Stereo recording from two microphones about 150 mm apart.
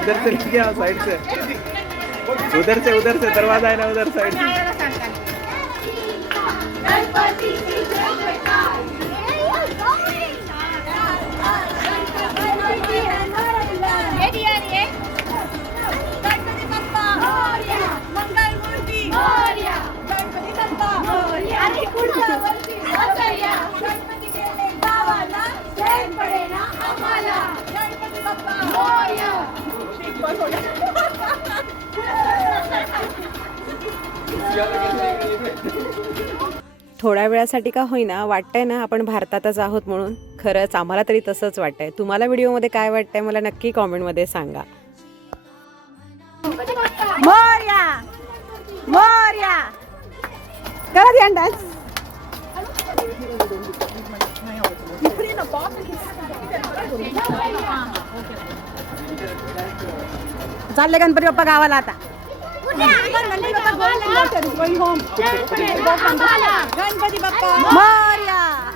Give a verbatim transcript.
इधर से लेके आओ, साइड से, उधर से उधर से दरवाजा है ना, उधर साइड से। थोड्या वेळासाठी का होईना वाटतंय ना आपण भारतातच आहोत म्हणून. खरंच आम्हाला तरी तसंच वाटतंय. तुम्हाला व्हिडिओमध्ये काय वाटतंय मला नक्की कॉमेंटमध्ये सांगा. मोरया मोरया करा द्या डान्स. चालले गणपती बाप्पा गावाला आता. गणपती बाप्पा मोरया.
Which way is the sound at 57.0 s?
5° right (ahead or behind).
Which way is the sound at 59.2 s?
Centre (ahead or behind).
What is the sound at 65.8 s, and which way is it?
Speech, 10° left (ahead or behind).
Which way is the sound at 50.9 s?
15° left (ahead or behind).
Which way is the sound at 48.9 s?
15° right (ahead or behind).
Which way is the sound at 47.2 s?
15° right (ahead or behind).